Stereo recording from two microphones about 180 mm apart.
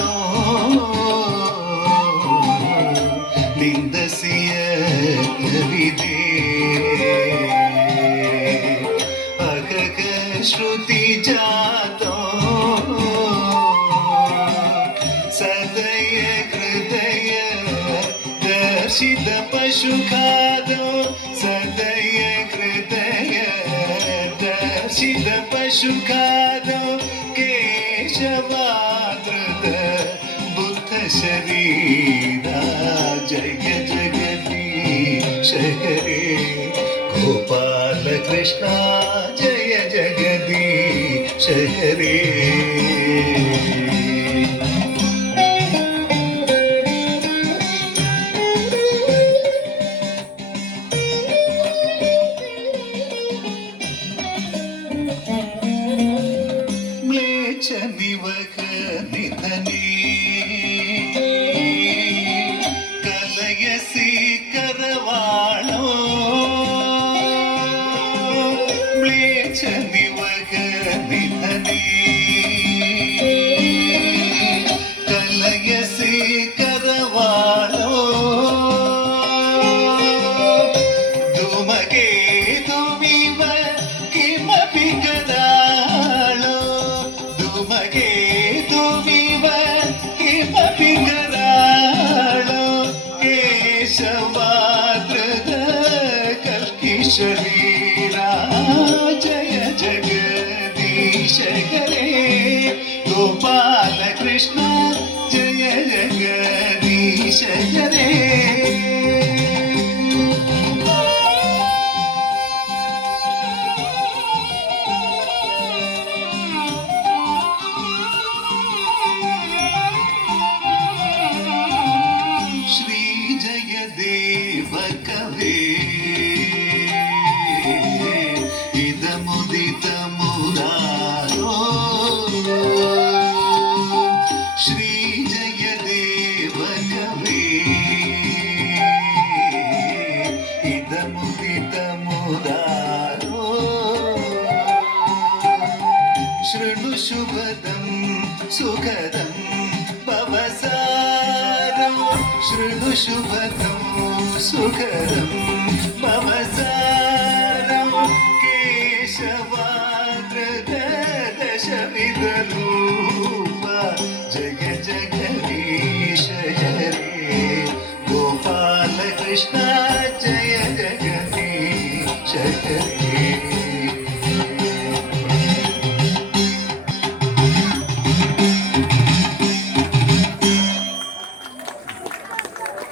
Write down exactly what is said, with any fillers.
ಲಿಂದಸಿಯ ಕವಿದೆ ಅಗಗ ಶ್ರುತಿ ಜಾತೋ ಸದಯ ಹೃದಯ ದರ್ಶಿತ ಪಶು ಖಾದೋ ಸದಯ ಹೃದಯ ದರ್ಶಿತ ಪಶು ಖಾದೋ ಕೇಶವಾದೃತ ಬುದ್ಧ ಶರೀರ ಜಯ ಜಗದೀಶ ಹರೇ ಗೋಪಾಲ ಕೃಷ್ಣ ಜಯ ಜಗದೀಶ ಹರೇ ನಿವಕ ನಿಧನೆ ಕಲಯಸಿ ಕರವಾಳೋ ಮ್ಲೇಚ್ಛ ನಿವಕ ನಿಧನೆ ಕಲಯಸಿ ಕರವಾಳೋ ಧೂಮಕೆ ಧೂಮಿವ ಕಿಮಪಿ ಕರಾಳೋ ಧೂಮಗೆ ಧೂಮಿವ ಕಿಮಪಿ ಕರಾಳೋ ಕೇಶವಾದೃತ ಕಲ್ಕಿ ಶರೀರ ಜಯ ಜಗದೀಶ ಹರೇ ಗೋಪಾಲ ಕೃಷ್ಣ ಜಯ ಜಗದೀಶ ಹರೇ ದೇವಕವೇ ಇದಮುದಿತ ಮುರಾರೋ ಶ್ರೀ ಜಯ ದೇವಕವೇ ಇದಮುದಿತ ಮುರಾರೋ ಶೃಣು ಶುಭದಂ ಸುಖದಂ ಭವಸಾರೋ ಶೃಣು ಶುಭದಂ ಸುಖದಂ ಭವಸಾರೋ ಕೇಶವಾದೃತ ದಶವಿಧರೂಪ ಜಯ ಜಗದೀಶ ಹರೇ ಗೋಪಾಲ ಕೃಷ್ಣ ಜಯ ಜಗದೀಶ ಹರೇ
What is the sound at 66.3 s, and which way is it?
Music, 40° left (ahead or behind).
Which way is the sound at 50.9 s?
50° left (ahead or behind).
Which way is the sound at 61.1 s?
35° left (ahead or behind).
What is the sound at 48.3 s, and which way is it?
Music, 55° left (ahead or behind).